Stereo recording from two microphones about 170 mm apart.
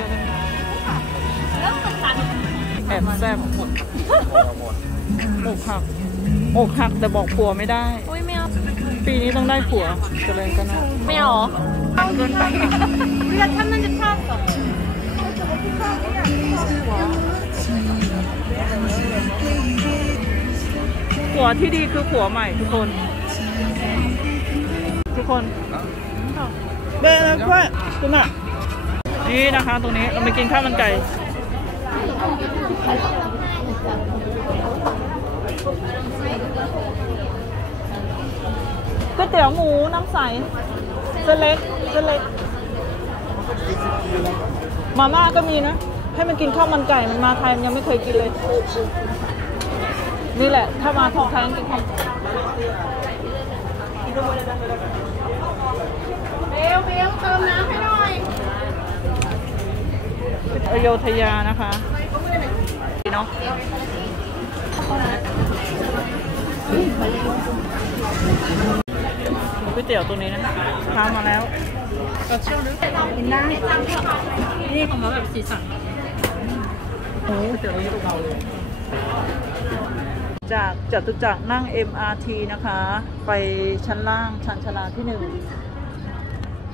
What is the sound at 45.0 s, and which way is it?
A woman's voice, 25° right (ahead or behind).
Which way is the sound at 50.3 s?
25° right (ahead or behind).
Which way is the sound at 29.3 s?
Centre (ahead or behind).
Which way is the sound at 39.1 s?
20° right (ahead or behind).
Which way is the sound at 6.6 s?
10° left (ahead or behind).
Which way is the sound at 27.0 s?
30° right (ahead or behind).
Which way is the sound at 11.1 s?
5° left (ahead or behind).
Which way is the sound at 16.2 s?
55° right (ahead or behind).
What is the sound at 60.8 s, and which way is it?
Speech, 5° right (ahead or behind).